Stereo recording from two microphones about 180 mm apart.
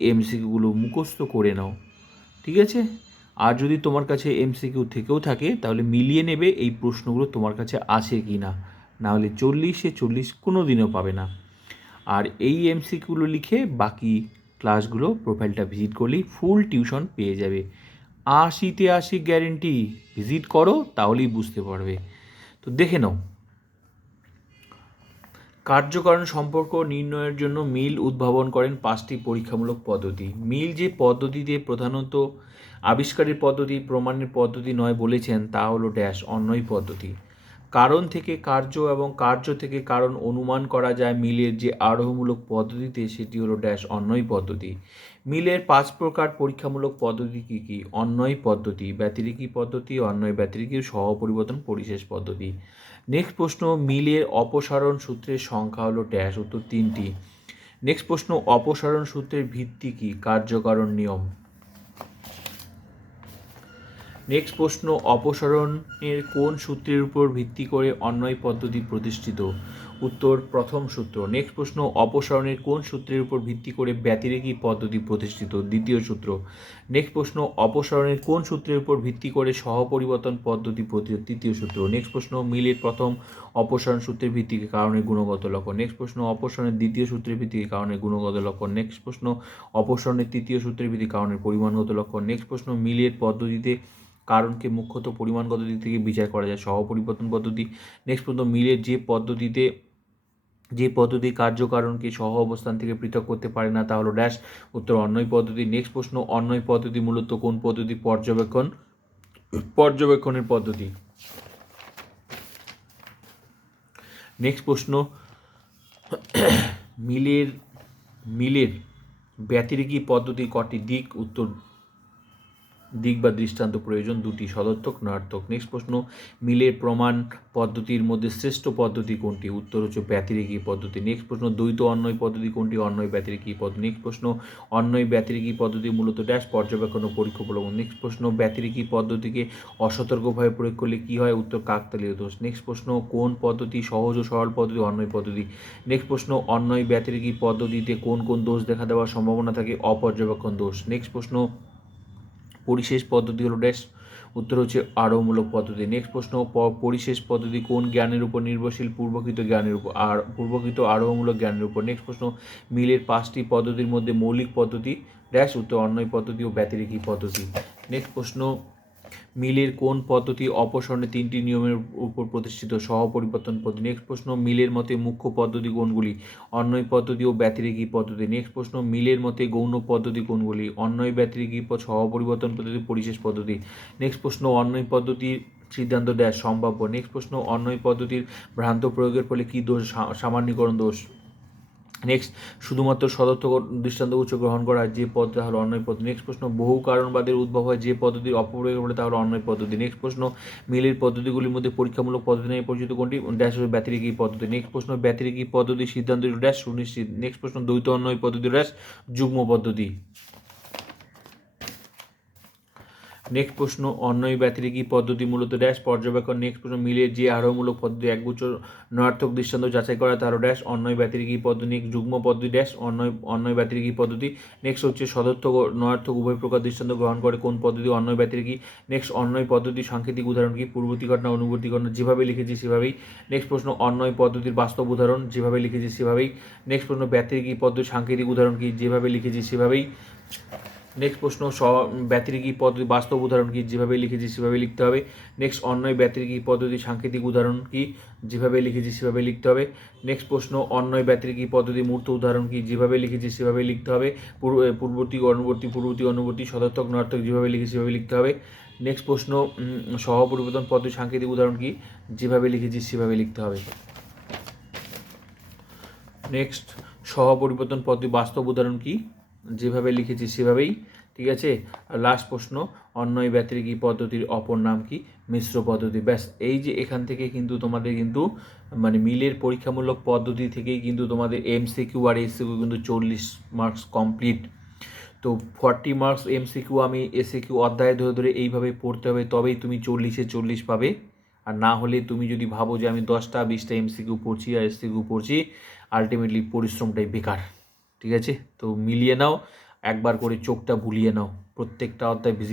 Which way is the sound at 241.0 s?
Centre (ahead or behind).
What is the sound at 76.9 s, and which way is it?
Speech, 5° left (ahead or behind).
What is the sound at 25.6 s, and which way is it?
Speech, 5° left (ahead or behind).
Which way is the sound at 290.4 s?
Centre (ahead or behind).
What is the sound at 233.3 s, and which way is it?
Speech, 5° left (ahead or behind).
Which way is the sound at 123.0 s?
10° left (ahead or behind).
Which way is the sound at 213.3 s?
Centre (ahead or behind).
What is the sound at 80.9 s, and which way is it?
Speech, 25° right (ahead or behind).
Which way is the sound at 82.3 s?
5° right (ahead or behind).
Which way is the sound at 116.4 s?
Centre (ahead or behind).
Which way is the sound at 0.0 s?
Centre (ahead or behind).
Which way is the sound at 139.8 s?
5° left (ahead or behind).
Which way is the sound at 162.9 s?
5° left (ahead or behind).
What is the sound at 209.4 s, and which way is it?
Speech, 10° left (ahead or behind).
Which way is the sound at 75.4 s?
10° right (ahead or behind).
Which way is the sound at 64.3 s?
Centre (ahead or behind).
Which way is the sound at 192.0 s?
Centre (ahead or behind).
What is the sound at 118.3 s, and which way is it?
Speech, 5° left (ahead or behind).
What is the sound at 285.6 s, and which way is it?
Speech, 5° left (ahead or behind).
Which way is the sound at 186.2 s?
10° left (ahead or behind).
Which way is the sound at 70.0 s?
5° right (ahead or behind).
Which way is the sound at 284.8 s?
5° left (ahead or behind).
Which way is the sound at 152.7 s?
Centre (ahead or behind).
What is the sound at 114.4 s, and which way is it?
Speech, 5° left (ahead or behind).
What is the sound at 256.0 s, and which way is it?
Speech, 5° left (ahead or behind).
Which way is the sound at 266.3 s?
Centre (ahead or behind).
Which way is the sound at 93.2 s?
10° right (ahead or behind).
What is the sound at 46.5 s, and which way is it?
Speech, 5° right (ahead or behind).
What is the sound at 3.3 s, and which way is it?
Speech, 5° right (ahead or behind).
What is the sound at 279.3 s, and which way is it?
Speech, 5° left (ahead or behind).